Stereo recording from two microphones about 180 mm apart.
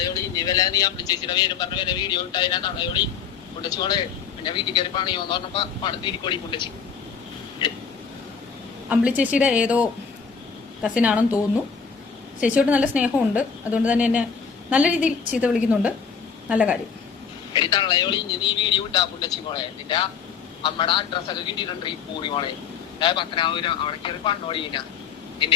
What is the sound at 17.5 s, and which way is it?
A man's voice, 20° left (ahead or behind).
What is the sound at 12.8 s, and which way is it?
A woman's voice, 5° right (ahead or behind).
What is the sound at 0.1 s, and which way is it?
Speech, 20° left (ahead or behind).